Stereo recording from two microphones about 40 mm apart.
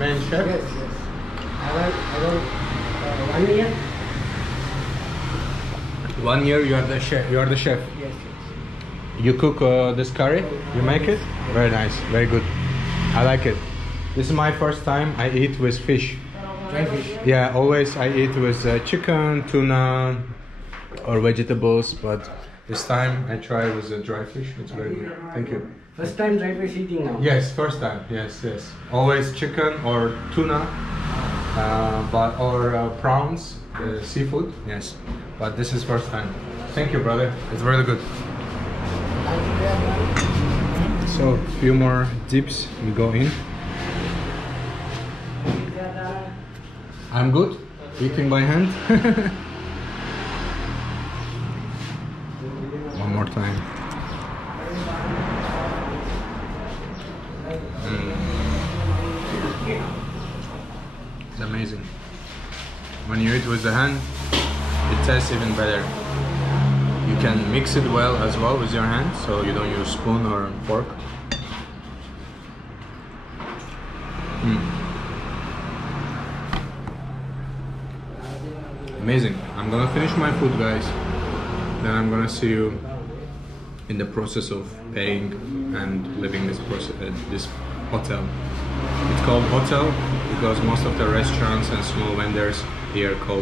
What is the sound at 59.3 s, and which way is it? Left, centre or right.
Music, right.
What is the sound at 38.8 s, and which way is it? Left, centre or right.
Vehicle, centre.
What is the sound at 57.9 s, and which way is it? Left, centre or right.
Vehicle, right.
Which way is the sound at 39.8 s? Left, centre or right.
Right.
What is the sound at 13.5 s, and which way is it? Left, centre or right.
A man's voice, centre.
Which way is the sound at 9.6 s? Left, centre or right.
Centre.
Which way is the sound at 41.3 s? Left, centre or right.
Centre.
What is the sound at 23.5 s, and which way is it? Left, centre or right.
Speech, centre.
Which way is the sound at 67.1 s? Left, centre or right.
Centre.